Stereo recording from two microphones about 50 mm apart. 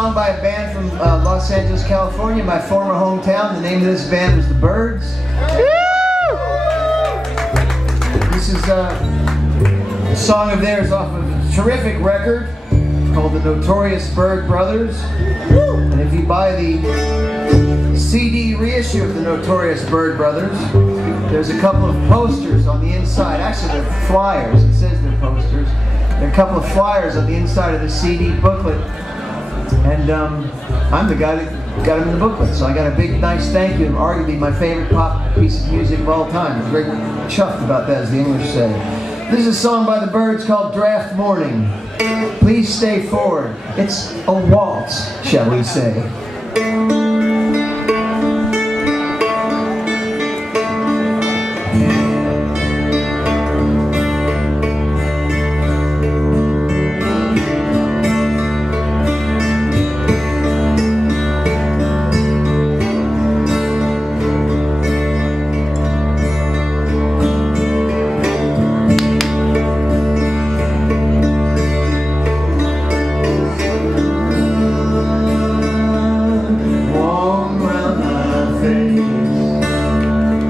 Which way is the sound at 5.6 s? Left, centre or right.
Centre.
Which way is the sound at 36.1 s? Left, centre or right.
Centre.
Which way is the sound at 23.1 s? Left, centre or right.
Centre.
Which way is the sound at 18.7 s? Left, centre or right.
Centre.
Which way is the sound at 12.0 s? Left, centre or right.
Centre.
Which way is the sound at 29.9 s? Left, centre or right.
Centre.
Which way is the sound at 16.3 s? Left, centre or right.
Centre.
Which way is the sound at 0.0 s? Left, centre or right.
Centre.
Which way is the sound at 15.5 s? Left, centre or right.
Centre.